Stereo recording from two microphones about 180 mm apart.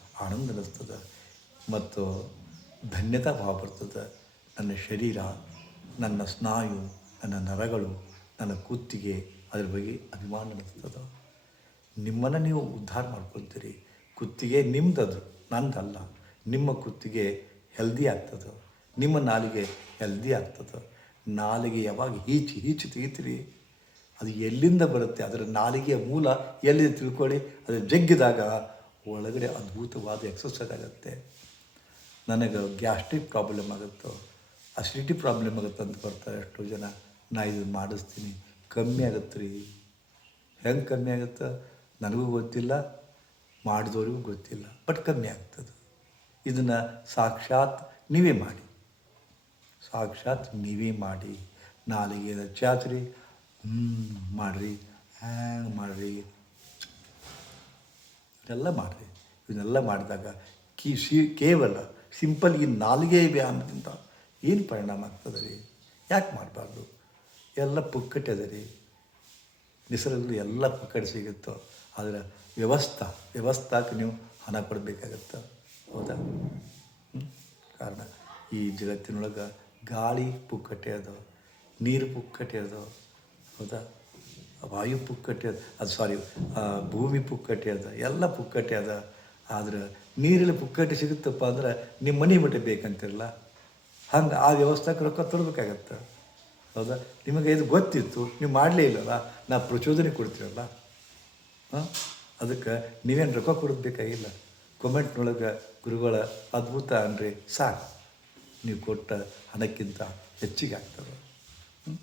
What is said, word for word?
ಆನಂದ ಅನ್ನಿಸ್ತದೆ ಮತ್ತು ಧನ್ಯತಾ ಭಾವ ಬರ್ತದೆ. ನನ್ನ ಶರೀರ, ನನ್ನ ಸ್ನಾಯು, ನನ್ನ ನರಗಳು, ನನ್ನ ಕುತ್ತಿಗೆ ಅದ್ರ ಬಗ್ಗೆ ಅಭಿಮಾನ ಅನ್ನಿಸ್ತದೆ. ನಿಮ್ಮನ್ನು ನೀವು ಉದ್ಧಾರ ಮಾಡ್ಕೊಳ್ತೀರಿ. ಕುತ್ತಿಗೆ ನಿಮ್ಮದದು, ನಂದಲ್ಲ. ನಿಮ್ಮ ಕುತ್ತಿಗೆ ಹೆಲ್ದಿ ಆಗ್ತದೆ, ನಿಮ್ಮ ನಾಲಿಗೆ ಹೆಲ್ದಿ ಆಗ್ತದೆ. ನಾಲಿಗೆ ಯಾವಾಗ ಈಚಿ ಈಚಿ ತೆಗಿತೀರಿ, ಅದು ಎಲ್ಲಿಂದ ಬರುತ್ತೆ, ಅದರ ನಾಲಿಗೆಯ ಮೂಲ ಎಲ್ಲಿದೆ ತಿಳ್ಕೊಳ್ಳಿ. ಅದು ಜಗ್ಗಿದಾಗ ಒಳಗಡೆ ಅದ್ಭುತವಾದ ಎಕ್ಸರ್ಸೈಸ್ ಆಗುತ್ತೆ. ನನಗೆ ಗ್ಯಾಸ್ಟ್ರಿಕ್ ಪ್ರಾಬ್ಲಮ್ ಆಗುತ್ತೋ, ಅಸಿಡಿಟಿ ಪ್ರಾಬ್ಲಮ್ ಆಗುತ್ತೆ ಅಂತ ಬರ್ತಾರೆ ಎಷ್ಟೋ ಜನ. ನಾ ಇದನ್ನು ಮಾಡಿಸ್ತೀನಿ, ಕಮ್ಮಿ ಆಗುತ್ತೆ ರೀ. ಹೆಂಗೆ ಕಮ್ಮಿ ಆಗುತ್ತೆ ನನಗೂ ಗೊತ್ತಿಲ್ಲ, ಮಾಡಿದವ್ರಿಗೂ ಗೊತ್ತಿಲ್ಲ, ಬಟ್ ಕಮ್ಮಿ ಆಗ್ತದೆ. ಇದನ್ನು ಸಾಕ್ಷಾತ್ ನೀವೇ ಮಾಡಿ, ಸಾಕ್ಷಾತ್ ನೀವೇ ಮಾಡಿ. ನಾಲಿಗೆ ಚಾಚ್ರಿ, ಹ್ಞೂ ಮಾಡಿರಿ, ಹ್ಯಾಂಗೆ ಮಾಡಿರಿ, ಇದೆಲ್ಲ ಮಾಡಿರಿ. ಇದನ್ನೆಲ್ಲ ಮಾಡಿದಾಗ ಕಿ ಸಿ ಕೇವಲ ಸಿಂಪಲ್ ಈ ನಾಲಿಗೆ ವ್ಯಾಯಾಮದಿಂದ ಏನು ಪರಿಣಾಮ ಆಗ್ತದೆ ರೀ? ಯಾಕೆ ಮಾಡಬಾರ್ದು? ಎಲ್ಲ ಪುಕ್ಕಟ್ಟೆ ಅದ ರೀ. ನಿಸರ್ಗದಲ್ಲಿ ಎಲ್ಲ ಪುಕ್ಕಟ್ಟೆ ಸಿಗುತ್ತೋ, ಆದರೆ ವ್ಯವಸ್ಥೆ ವ್ಯವಸ್ಥಾಕ್ಕೆ ನೀವು ಹಣ ಕೊಡಬೇಕಾಗತ್ತೆ. ಹೌದಾ? ಕಾರಣ ಈ ಜಗತ್ತಿನೊಳಗೆ ಗಾಳಿ ಪುಕ್ಕಟ್ಟೆ ಅದ, ನೀರು ಪುಕ್ಕಟ್ಟೆ ಅದ, ಹೌದಾ? ವಾಯು ಪುಕ್ಕಟ್ಟೆ ಅದ, ಅದು ಸಾರಿ ಭೂಮಿ ಪುಕ್ಕಟ್ಟೆ ಅದ, ಎಲ್ಲ ಪುಕ್ಕಟ್ಟೆ ಅದ. ಆದರೆ ನೀರಲ್ಲಿ ಪುಕ್ಕಟ್ಟೆ ಸಿಗುತ್ತಪ್ಪ ಅಂದ್ರೆ ನಿಮ್ಮ ಮನೆ ಮಟ್ಟ ಬೇಕಂತಿರಲ್ಲ, ಹಂಗೆ ಆ ವ್ಯವಸ್ಥೆಗೆ ರೊಕ್ಕ ತೊಡಬೇಕಾಗತ್ತೆ. ಹೌದಾ? ನಿಮಗೆ ಇದು ಗೊತ್ತಿತ್ತು, ನೀವು ಮಾಡಲೇ ಇಲ್ಲಲ್ಲ, ನಾ ಪ್ರಚೋದನೆ ಕೊಡ್ತೀರಲ್ಲ. ಹಾಂ, ಅದಕ್ಕೆ ನೀವೇನು ರೊಕ್ಕ ಕೊಡೋದು ಬೇಕಾಗಿಲ್ಲ. ಕಾಮೆಂಟ್ನೊಳಗೆ ಗುರುಗಳ ಅದ್ಭುತ ಅಂದರೆ ಸಾಕು, ನೀವು ಕೊಟ್ಟ ಹಣಕ್ಕಿಂತ ಹೆಚ್ಚಿಗೆ ಆಗ್ತದೆ.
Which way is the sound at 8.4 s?
25° left (ahead or behind).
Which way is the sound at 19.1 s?
20° left (ahead or behind).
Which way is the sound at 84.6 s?
25° left (ahead or behind).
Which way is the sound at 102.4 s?
20° left (ahead or behind).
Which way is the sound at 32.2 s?
25° left (ahead or behind).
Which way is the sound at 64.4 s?
30° left (ahead or behind).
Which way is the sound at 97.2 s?
25° left (ahead or behind).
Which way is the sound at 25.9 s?
20° left (ahead or behind).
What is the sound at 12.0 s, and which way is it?
Speech, 25° left (ahead or behind).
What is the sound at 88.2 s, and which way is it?
Speech, 25° left (ahead or behind).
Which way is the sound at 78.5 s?
25° left (ahead or behind).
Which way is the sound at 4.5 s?
25° left (ahead or behind).